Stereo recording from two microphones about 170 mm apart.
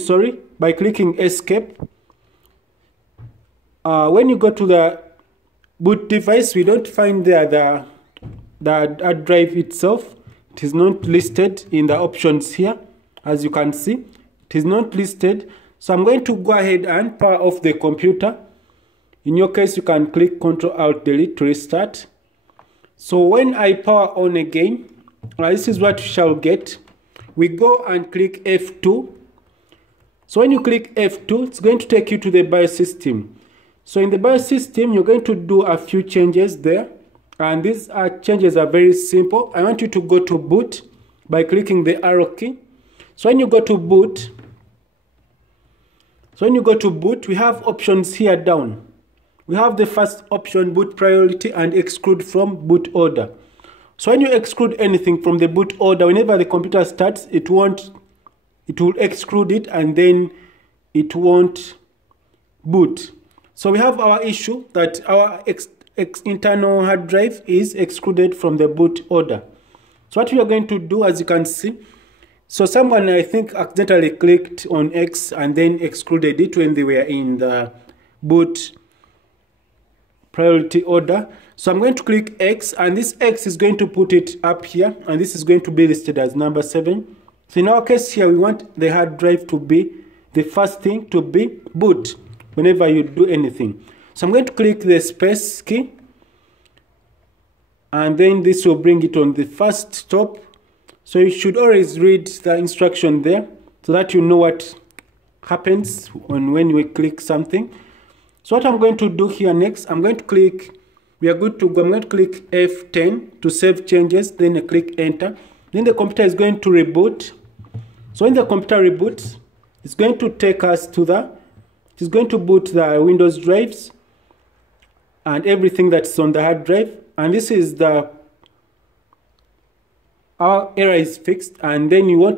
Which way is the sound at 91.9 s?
70° right (ahead or behind).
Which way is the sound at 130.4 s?
30° right (ahead or behind).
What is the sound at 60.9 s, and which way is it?
Speech, 40° right (ahead or behind).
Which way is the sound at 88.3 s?
70° right (ahead or behind).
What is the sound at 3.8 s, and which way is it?
Speech, 40° right (ahead or behind).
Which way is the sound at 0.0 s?
40° right (ahead or behind).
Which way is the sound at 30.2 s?
45° right (ahead or behind).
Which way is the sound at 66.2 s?
70° right (ahead or behind).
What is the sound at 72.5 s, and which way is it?
Speech, 60° right (ahead or behind).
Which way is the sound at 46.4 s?
45° right (ahead or behind).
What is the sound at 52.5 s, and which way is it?
Speech, 40° right (ahead or behind).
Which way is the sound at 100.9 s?
50° right (ahead or behind).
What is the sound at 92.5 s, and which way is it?
A man's voice, 50° right (ahead or behind).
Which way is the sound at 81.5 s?
70° right (ahead or behind).